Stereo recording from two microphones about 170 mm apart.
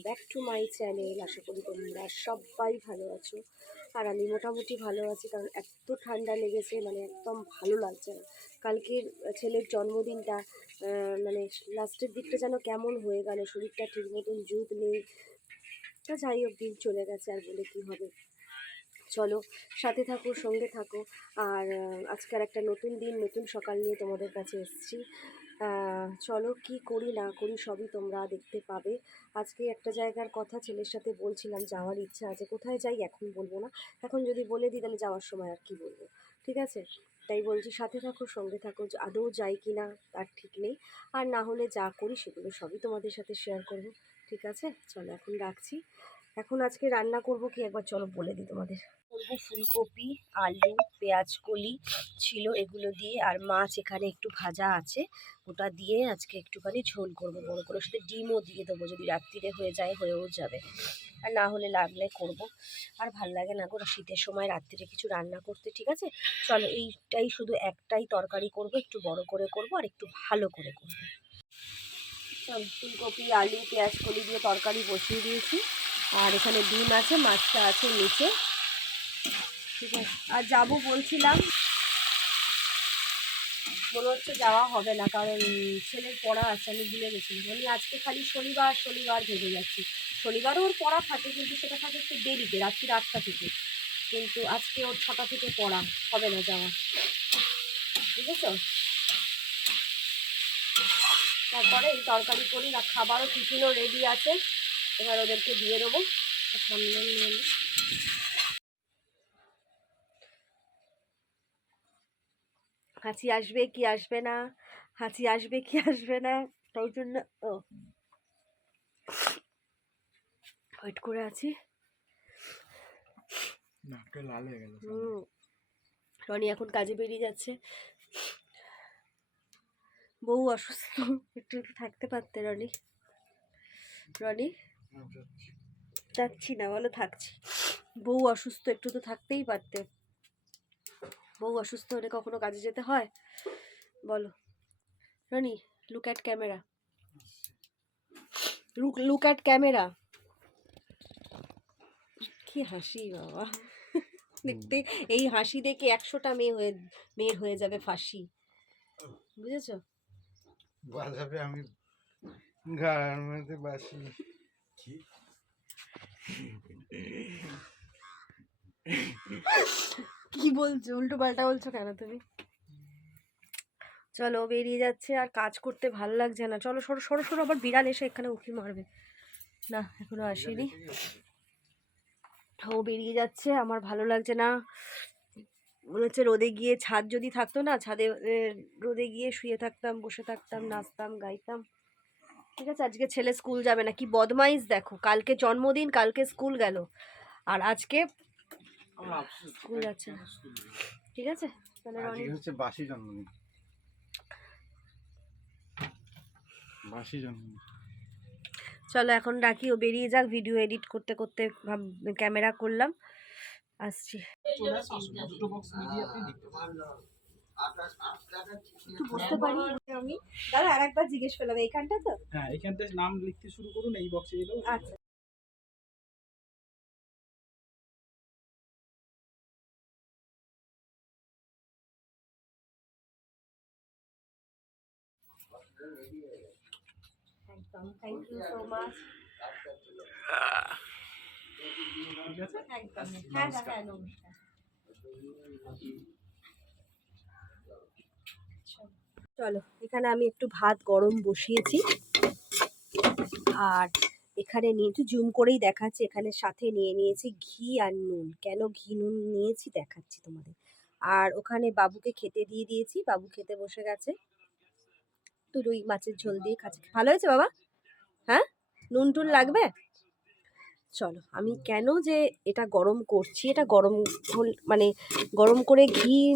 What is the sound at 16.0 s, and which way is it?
Speech, 25° left (ahead or behind).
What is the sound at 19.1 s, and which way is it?
Speech, 20° left (ahead or behind).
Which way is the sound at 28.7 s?
15° left (ahead or behind).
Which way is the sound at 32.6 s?
20° left (ahead or behind).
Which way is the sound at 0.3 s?
20° left (ahead or behind).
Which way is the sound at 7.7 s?
20° left (ahead or behind).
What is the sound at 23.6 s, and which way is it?
Speech, 15° left (ahead or behind).